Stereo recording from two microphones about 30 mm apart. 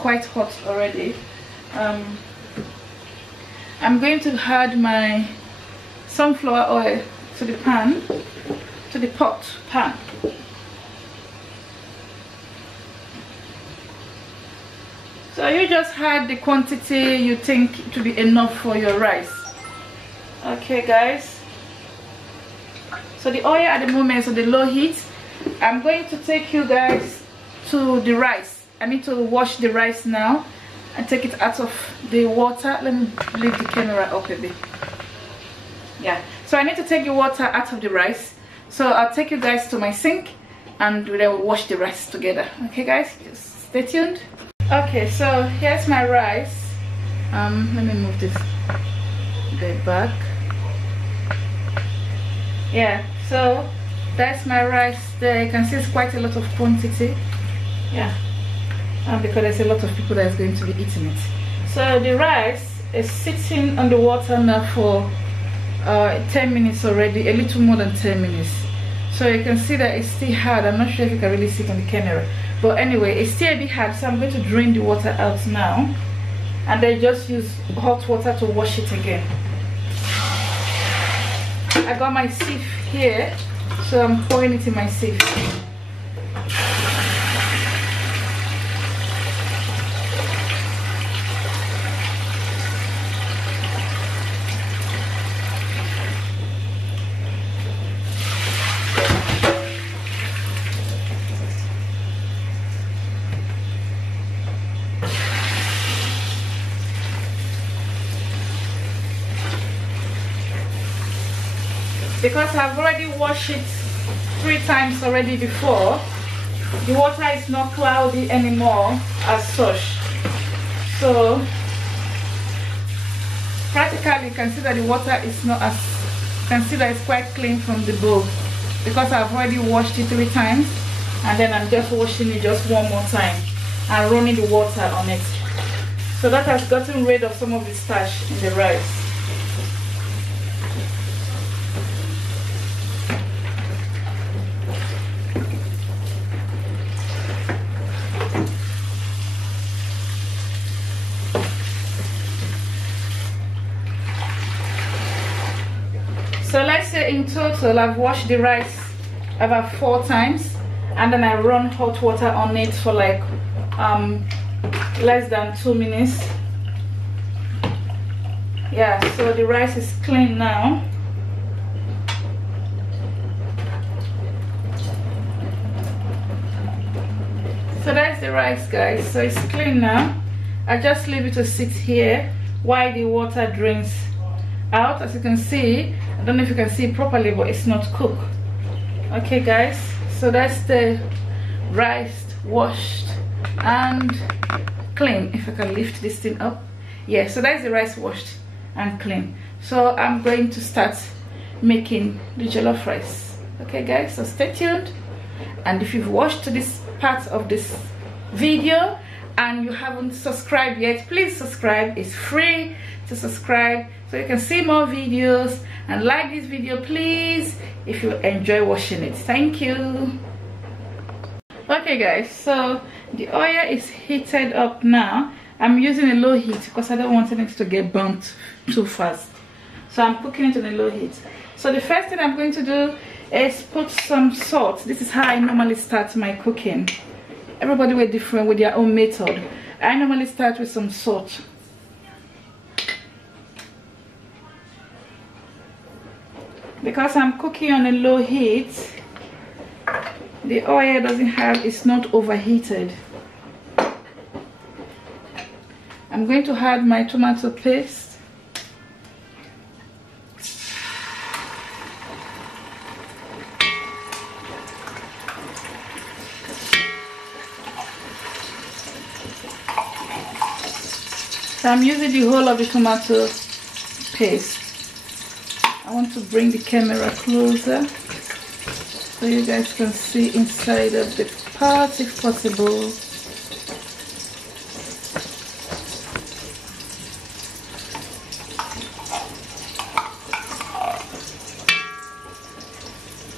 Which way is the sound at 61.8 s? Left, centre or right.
Centre.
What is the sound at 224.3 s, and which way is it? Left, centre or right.
A woman's voice, centre.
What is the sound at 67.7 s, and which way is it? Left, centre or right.
A woman's voice, centre.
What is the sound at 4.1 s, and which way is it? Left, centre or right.
Speech, centre.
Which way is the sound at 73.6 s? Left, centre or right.
Centre.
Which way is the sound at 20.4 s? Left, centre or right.
Centre.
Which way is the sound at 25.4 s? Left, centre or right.
Centre.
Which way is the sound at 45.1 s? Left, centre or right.
Centre.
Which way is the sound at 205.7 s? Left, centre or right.
Centre.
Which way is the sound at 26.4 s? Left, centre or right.
Centre.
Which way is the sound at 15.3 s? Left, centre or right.
Centre.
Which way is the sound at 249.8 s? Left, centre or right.
Centre.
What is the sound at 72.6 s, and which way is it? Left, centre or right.
A woman's voice, centre.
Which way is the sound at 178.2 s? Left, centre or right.
Centre.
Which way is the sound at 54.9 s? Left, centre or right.
Centre.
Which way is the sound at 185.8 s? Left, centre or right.
Centre.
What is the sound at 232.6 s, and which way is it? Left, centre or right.
Speech, centre.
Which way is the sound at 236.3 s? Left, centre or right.
Centre.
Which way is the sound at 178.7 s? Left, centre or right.
Centre.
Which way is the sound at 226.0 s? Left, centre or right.
Right.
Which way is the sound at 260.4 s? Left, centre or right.
Centre.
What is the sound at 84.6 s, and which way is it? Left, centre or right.
A woman's voice, centre.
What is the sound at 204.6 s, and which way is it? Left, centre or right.
A woman's voice, right.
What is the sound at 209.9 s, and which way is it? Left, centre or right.
Speech, centre.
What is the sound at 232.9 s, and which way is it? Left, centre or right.
A woman's voice, centre.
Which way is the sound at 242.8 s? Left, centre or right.
Centre.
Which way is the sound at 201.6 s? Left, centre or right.
Centre.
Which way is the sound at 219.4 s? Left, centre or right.
Centre.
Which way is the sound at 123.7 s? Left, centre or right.
Centre.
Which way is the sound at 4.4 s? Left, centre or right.
Right.